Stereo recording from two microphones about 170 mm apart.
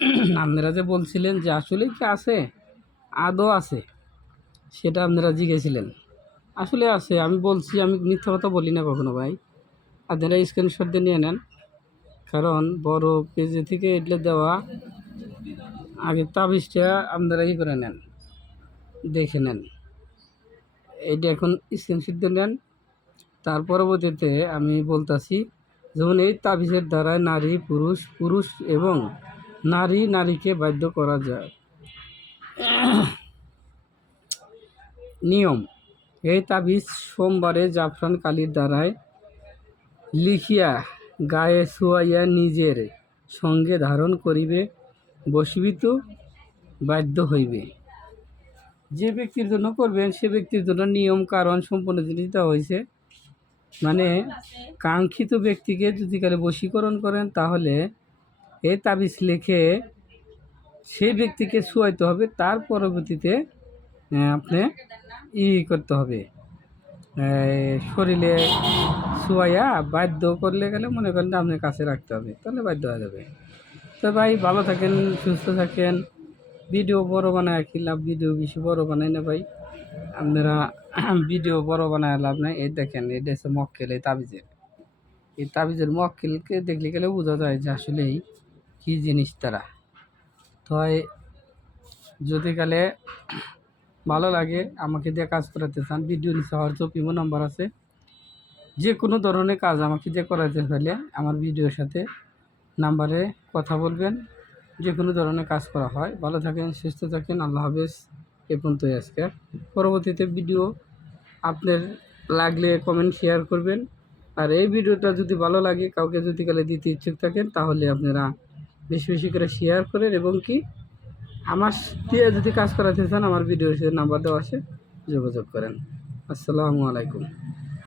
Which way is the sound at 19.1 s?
20° left (ahead or behind).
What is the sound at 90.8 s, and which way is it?
Speech, 10° left (ahead or behind).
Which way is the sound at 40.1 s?
15° left (ahead or behind).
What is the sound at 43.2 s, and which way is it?
Speech, 15° left (ahead or behind).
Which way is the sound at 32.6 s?
20° left (ahead or behind).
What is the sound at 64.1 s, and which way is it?
Speech, 10° left (ahead or behind).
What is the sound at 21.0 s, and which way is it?
Speech, 20° left (ahead or behind).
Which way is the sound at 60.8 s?
10° left (ahead or behind).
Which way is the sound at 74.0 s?
10° left (ahead or behind).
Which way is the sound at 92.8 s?
10° left (ahead or behind).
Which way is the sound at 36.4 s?
15° left (ahead or behind).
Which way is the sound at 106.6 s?
20° left (ahead or behind).